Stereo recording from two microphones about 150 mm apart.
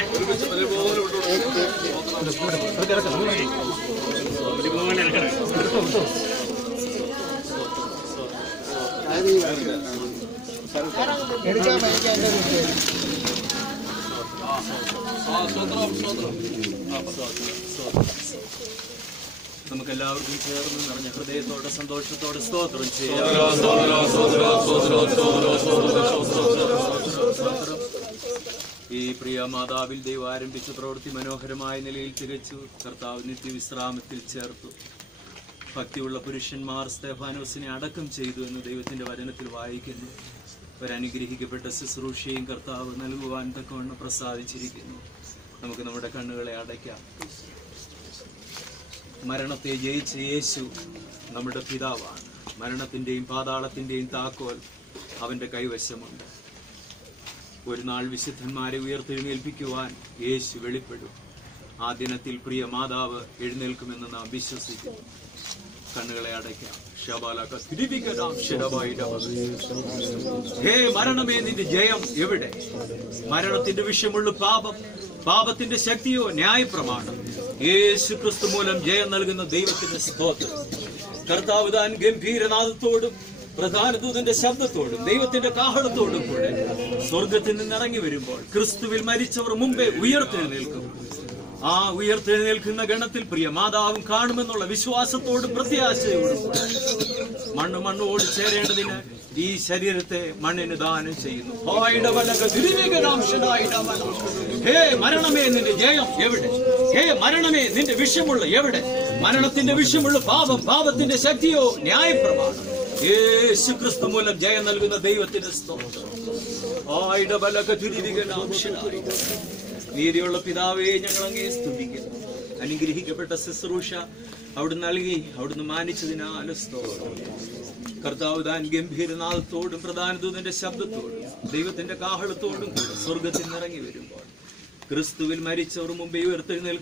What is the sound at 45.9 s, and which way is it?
Bird, 15° left (ahead or behind).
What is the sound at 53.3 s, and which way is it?
A man's voice, 15° left (ahead or behind).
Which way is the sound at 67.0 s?
15° left (ahead or behind).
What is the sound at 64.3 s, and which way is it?
A man's voice, 10° left (ahead or behind).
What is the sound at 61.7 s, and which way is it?
A man's voice, 10° left (ahead or behind).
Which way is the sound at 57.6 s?
15° left (ahead or behind).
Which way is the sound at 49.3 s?
20° left (ahead or behind).